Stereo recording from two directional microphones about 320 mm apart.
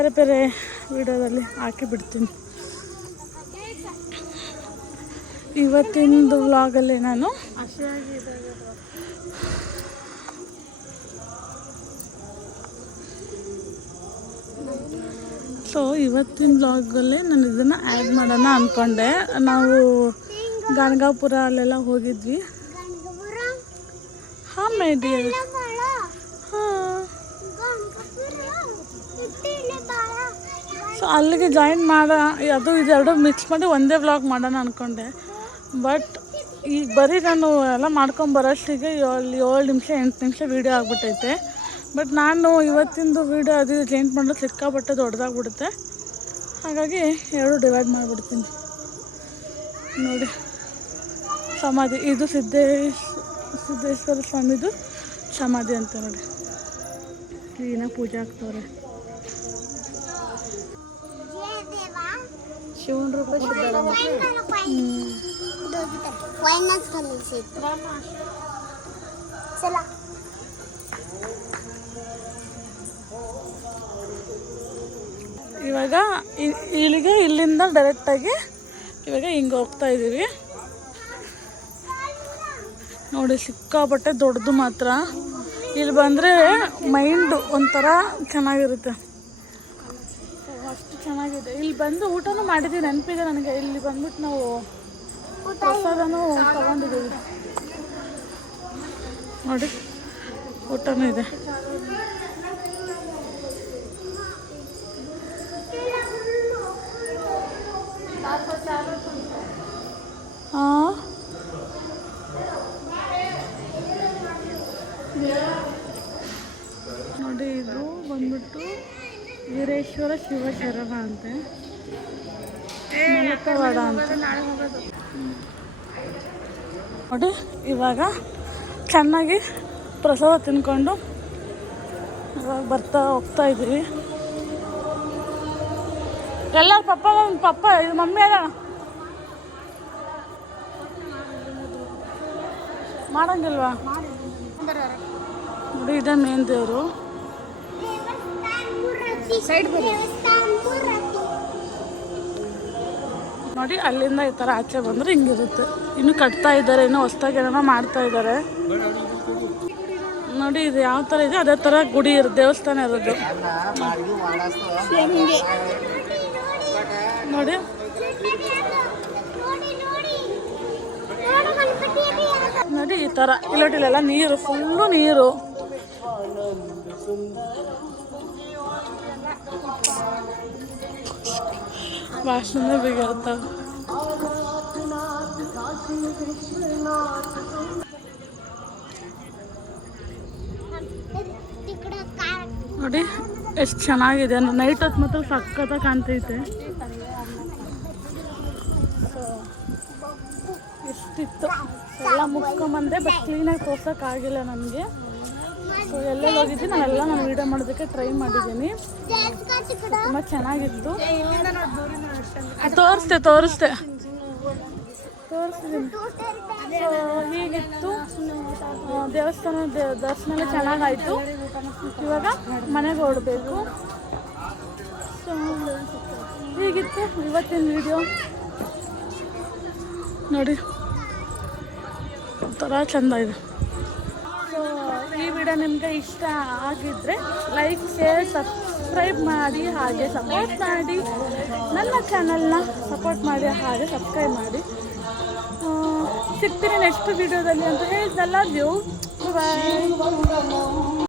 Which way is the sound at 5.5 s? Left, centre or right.
Centre.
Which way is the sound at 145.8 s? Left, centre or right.
Centre.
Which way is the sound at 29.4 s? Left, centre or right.
Centre.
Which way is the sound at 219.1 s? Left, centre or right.
Centre.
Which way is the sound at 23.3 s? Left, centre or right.
Centre.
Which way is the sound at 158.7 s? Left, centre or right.
Centre.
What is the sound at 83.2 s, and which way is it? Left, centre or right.
Speech, centre.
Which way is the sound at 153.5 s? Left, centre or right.
Centre.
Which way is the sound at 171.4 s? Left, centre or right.
Centre.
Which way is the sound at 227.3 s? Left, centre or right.
Centre.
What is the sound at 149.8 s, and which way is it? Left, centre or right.
Music, centre.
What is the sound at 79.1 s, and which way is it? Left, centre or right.
Speech, centre.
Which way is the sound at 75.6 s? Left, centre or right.
Centre.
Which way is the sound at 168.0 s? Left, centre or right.
Right.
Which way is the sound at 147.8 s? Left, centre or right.
Centre.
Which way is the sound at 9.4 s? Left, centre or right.
Centre.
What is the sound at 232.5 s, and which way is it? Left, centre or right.
Speech, centre.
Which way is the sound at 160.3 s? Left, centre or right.
Centre.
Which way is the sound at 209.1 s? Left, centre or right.
Centre.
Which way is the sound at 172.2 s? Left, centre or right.
Centre.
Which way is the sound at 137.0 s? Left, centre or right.
Centre.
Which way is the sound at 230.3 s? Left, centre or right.
Centre.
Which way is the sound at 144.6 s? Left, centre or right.
Right.